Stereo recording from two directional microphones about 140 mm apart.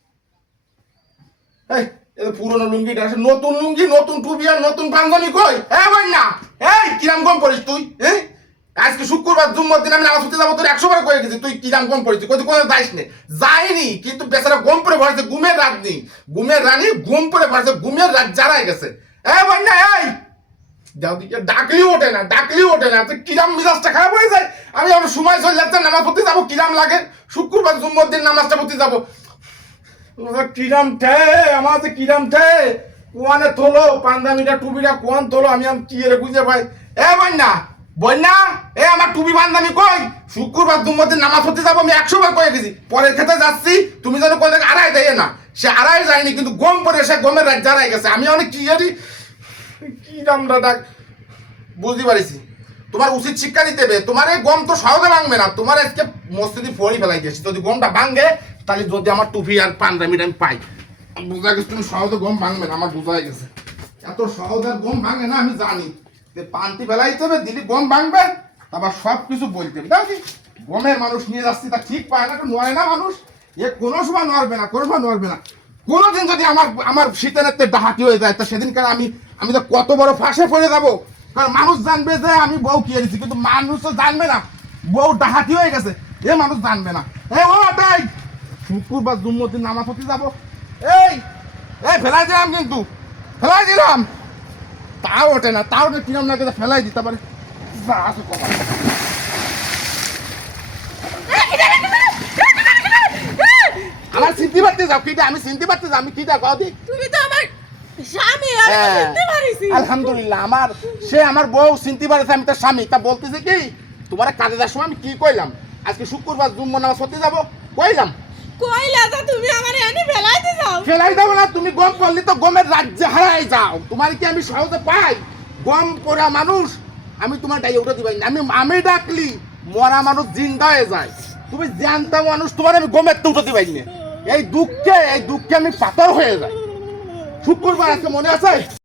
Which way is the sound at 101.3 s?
Centre (ahead or behind).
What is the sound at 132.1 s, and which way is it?
Speech, 15° right (ahead or behind).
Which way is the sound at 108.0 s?
Centre (ahead or behind).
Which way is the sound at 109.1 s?
5° right (ahead or behind).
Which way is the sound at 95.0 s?
25° right (ahead or behind).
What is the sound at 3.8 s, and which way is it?
Speech, 35° right (ahead or behind).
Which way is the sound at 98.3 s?
15° left (ahead or behind).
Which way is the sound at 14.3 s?
30° right (ahead or behind).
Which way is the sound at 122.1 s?
20° right (ahead or behind).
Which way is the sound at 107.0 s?
5° right (ahead or behind).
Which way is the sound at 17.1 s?
25° right (ahead or behind).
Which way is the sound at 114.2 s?
20° right (ahead or behind).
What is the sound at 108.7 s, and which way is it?
A man's voice, 20° right (ahead or behind).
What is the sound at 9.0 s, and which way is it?
Speech, 30° right (ahead or behind).